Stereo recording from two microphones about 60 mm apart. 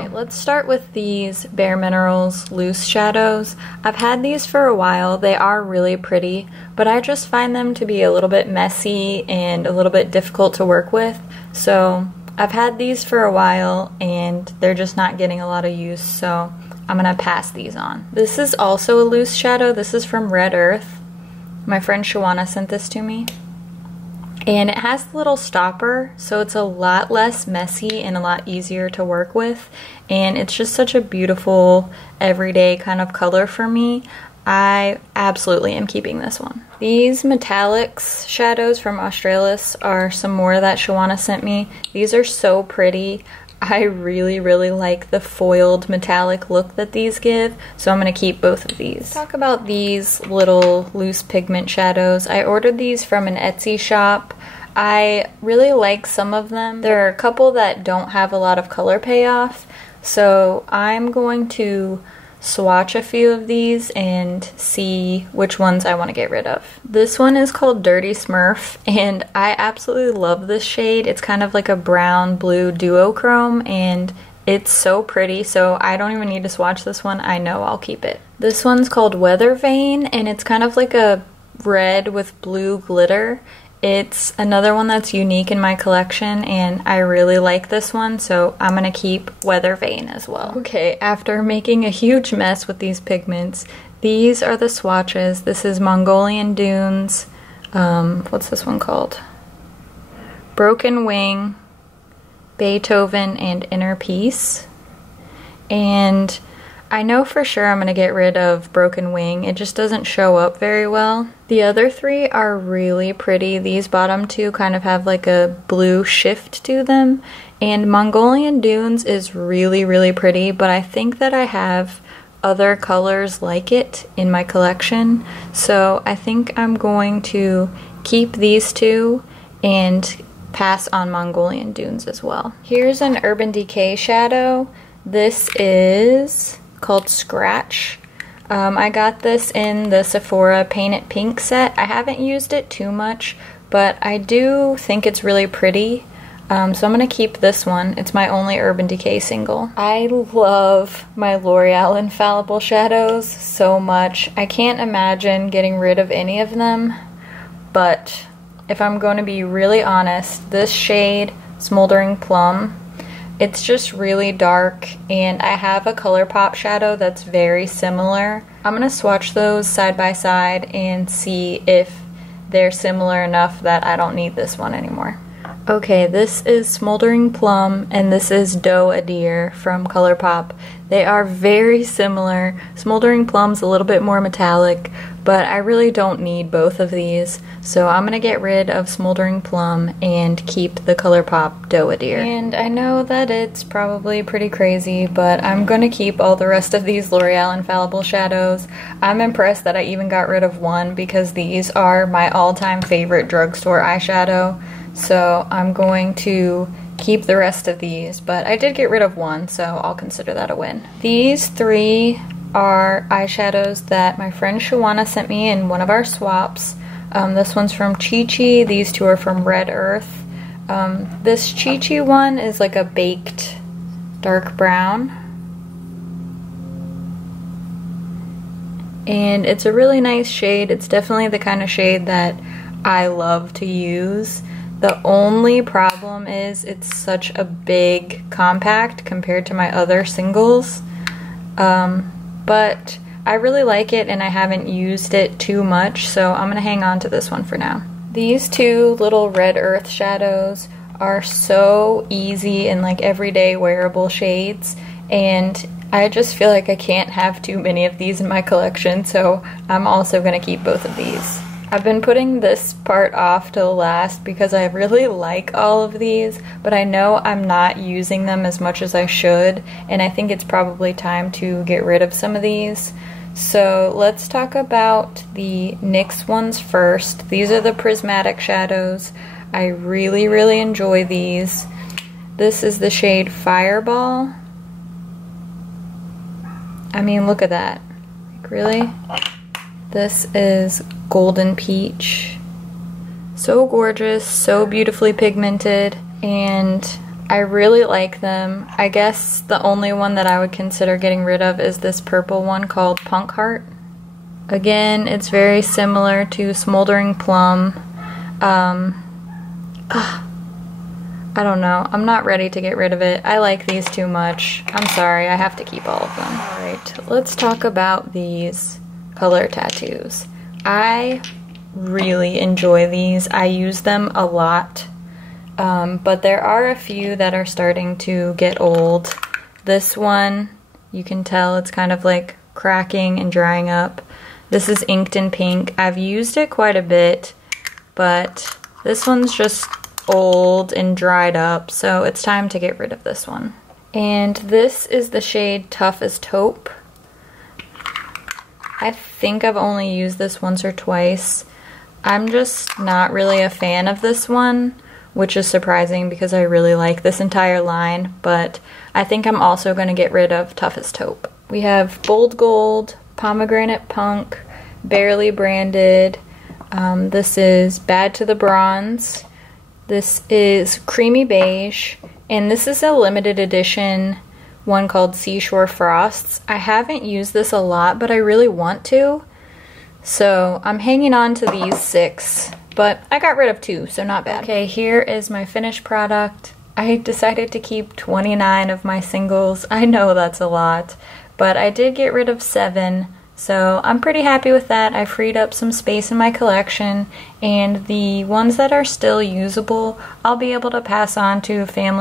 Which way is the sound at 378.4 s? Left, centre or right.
Centre.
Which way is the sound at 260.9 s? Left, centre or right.
Centre.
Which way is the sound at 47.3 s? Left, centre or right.
Centre.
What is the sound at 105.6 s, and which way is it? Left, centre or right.
Speech, centre.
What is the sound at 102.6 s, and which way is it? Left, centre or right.
Speech, centre.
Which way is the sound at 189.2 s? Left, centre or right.
Centre.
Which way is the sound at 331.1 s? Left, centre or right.
Centre.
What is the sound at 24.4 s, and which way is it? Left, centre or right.
Speech, centre.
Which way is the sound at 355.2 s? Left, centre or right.
Centre.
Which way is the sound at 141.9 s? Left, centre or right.
Centre.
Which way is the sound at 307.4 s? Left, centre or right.
Centre.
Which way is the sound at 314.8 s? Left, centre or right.
Centre.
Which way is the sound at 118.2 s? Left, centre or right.
Centre.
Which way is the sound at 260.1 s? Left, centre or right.
Centre.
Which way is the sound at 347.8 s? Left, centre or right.
Centre.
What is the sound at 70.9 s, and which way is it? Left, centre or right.
Speech, centre.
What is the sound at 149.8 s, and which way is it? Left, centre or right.
A woman's voice, centre.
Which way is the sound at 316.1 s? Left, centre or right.
Centre.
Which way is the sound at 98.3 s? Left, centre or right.
Centre.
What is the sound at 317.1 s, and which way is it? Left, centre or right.
Speech, centre.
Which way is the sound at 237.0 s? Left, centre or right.
Centre.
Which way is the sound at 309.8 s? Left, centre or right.
Centre.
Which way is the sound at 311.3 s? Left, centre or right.
Centre.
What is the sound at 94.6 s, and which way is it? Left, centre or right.
Speech, centre.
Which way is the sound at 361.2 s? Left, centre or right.
Centre.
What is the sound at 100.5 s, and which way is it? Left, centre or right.
Speech, centre.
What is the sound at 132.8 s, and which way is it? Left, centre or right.
A woman's voice, centre.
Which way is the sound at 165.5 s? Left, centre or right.
Centre.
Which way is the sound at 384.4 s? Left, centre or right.
Centre.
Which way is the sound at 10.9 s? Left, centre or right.
Centre.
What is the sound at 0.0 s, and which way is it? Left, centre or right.
Speech, centre.